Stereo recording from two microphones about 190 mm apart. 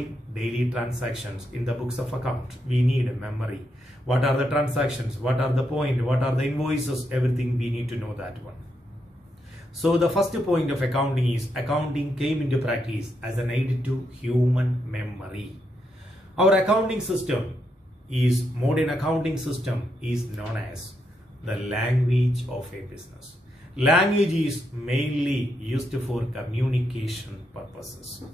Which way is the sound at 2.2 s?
Centre (ahead or behind).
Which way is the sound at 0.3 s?
5° right (ahead or behind).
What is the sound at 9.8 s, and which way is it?
A man's voice, centre (ahead or behind).